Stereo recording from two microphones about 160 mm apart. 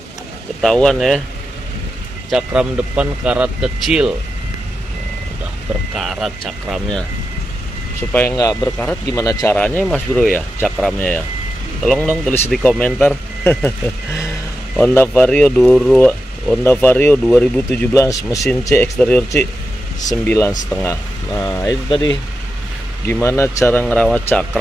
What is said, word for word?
Ketahuan ya, cakram depan karat kecil. Udah berkarat cakramnya. Supaya nggak berkarat gimana caranya Mas Bro ya cakramnya ya? Tolong dong tulis di komentar. Honda Vario dua Honda Vario dua ribu tujuh belas, mesin C, eksterior C, sembilan setengah. Nah itu tadi gimana cara ngerawat cakram.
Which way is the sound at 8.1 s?
10° left (ahead or behind).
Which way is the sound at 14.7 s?
10° left (ahead or behind).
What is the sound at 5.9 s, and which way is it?
Speech, centre (ahead or behind).